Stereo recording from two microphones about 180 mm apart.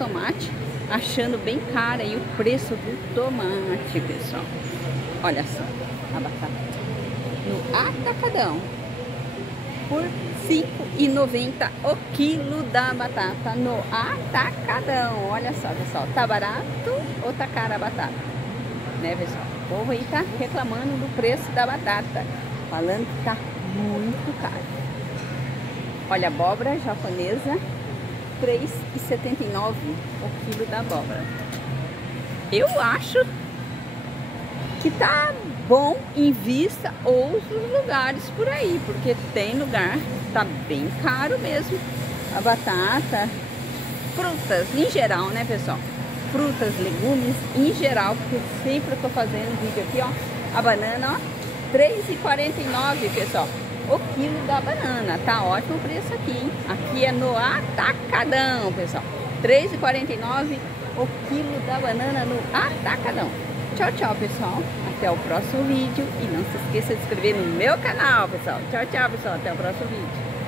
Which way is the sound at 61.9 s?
10° left (ahead or behind).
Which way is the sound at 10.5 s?
15° right (ahead or behind).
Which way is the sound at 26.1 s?
10° left (ahead or behind).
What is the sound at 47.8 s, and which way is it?
Speech, 5° left (ahead or behind).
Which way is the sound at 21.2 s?
10° left (ahead or behind).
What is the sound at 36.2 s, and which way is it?
Speech, centre (ahead or behind).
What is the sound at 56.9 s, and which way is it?
Speech, 5° left (ahead or behind).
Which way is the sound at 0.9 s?
5° left (ahead or behind).